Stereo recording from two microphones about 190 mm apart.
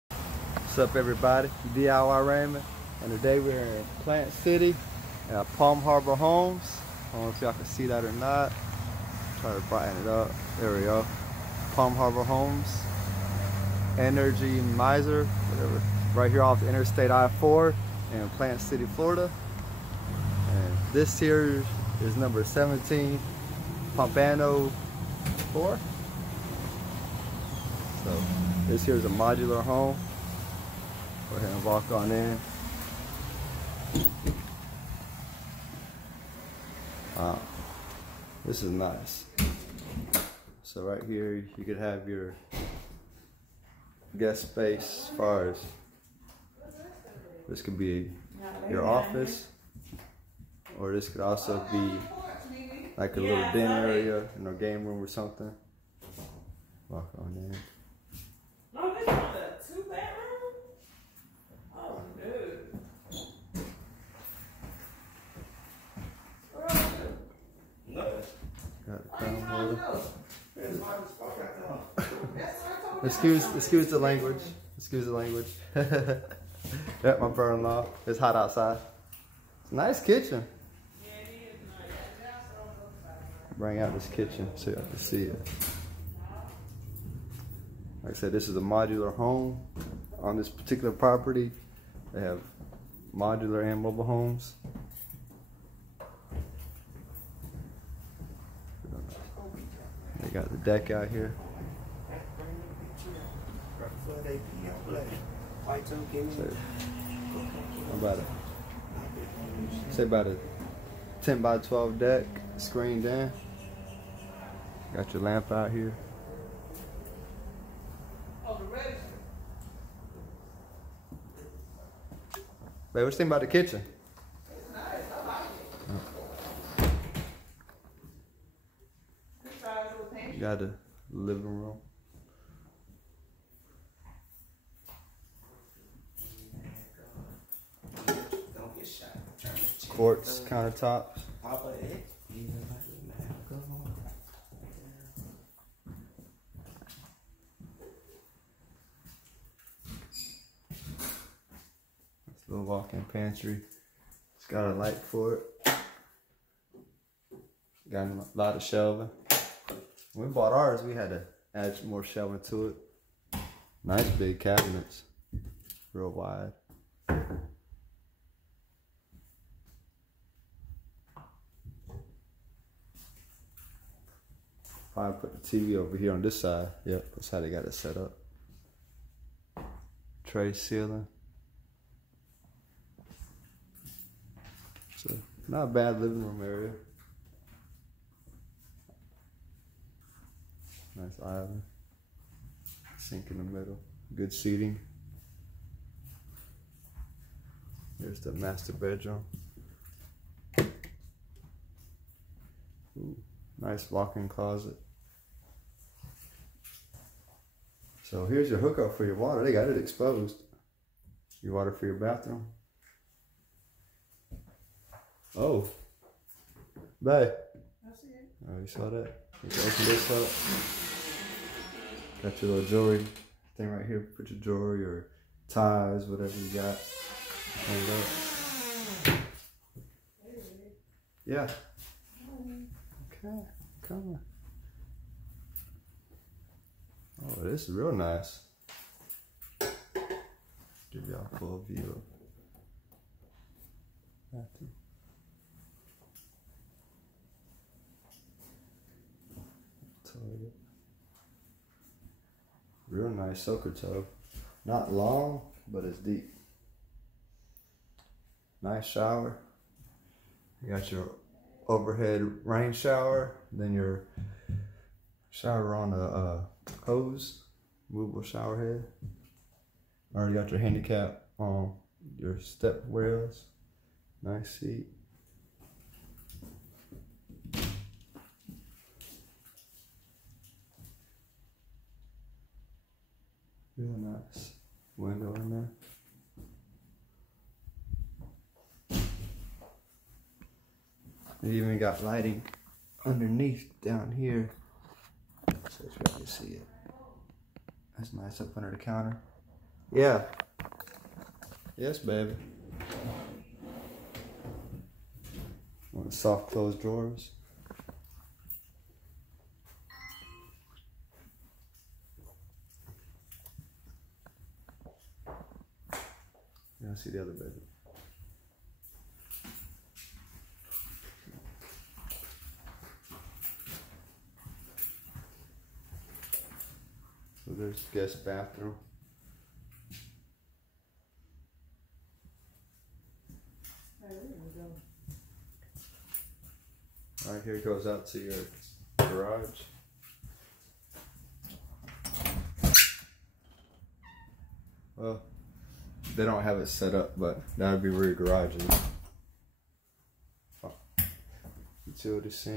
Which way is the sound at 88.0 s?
10° right (ahead or behind).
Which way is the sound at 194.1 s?
25° right (ahead or behind).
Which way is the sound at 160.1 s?
15° right (ahead or behind).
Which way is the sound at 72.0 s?
Centre (ahead or behind).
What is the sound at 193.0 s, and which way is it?
Speech, 10° right (ahead or behind).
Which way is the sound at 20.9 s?
Centre (ahead or behind).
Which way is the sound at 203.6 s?
15° right (ahead or behind).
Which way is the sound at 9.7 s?
Centre (ahead or behind).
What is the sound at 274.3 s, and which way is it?
Speech, 10° right (ahead or behind).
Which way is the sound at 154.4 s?
Centre (ahead or behind).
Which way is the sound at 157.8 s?
Centre (ahead or behind).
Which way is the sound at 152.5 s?
20° right (ahead or behind).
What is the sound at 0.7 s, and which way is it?
Speech, 10° right (ahead or behind).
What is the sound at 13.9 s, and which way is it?
Speech, 5° right (ahead or behind).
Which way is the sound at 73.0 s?
10° right (ahead or behind).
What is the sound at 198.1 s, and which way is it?
Speech, 15° right (ahead or behind).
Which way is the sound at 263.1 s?
20° right (ahead or behind).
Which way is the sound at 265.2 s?
20° right (ahead or behind).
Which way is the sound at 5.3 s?
15° right (ahead or behind).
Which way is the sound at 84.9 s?
15° right (ahead or behind).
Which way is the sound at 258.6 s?
25° right (ahead or behind).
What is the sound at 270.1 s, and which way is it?
Speech, 30° right (ahead or behind).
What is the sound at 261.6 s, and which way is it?
Speech, centre (ahead or behind).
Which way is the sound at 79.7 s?
25° right (ahead or behind).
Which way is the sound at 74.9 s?
Centre (ahead or behind).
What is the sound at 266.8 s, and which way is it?
Speech, 10° right (ahead or behind).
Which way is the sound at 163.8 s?
20° right (ahead or behind).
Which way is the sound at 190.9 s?
15° right (ahead or behind).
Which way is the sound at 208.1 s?
20° right (ahead or behind).